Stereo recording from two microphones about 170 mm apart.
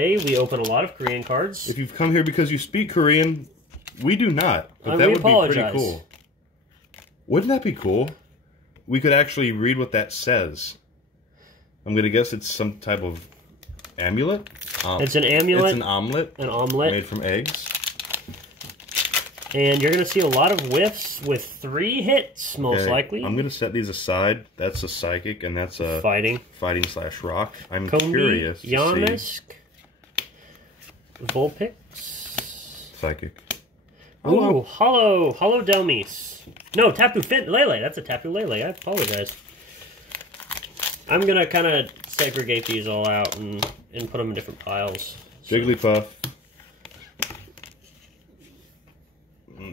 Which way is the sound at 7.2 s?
35° left (ahead or behind).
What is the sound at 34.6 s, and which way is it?
Speech, 50° right (ahead or behind).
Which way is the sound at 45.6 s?
40° left (ahead or behind).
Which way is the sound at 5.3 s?
50° right (ahead or behind).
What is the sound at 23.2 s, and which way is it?
Speech, 30° left (ahead or behind).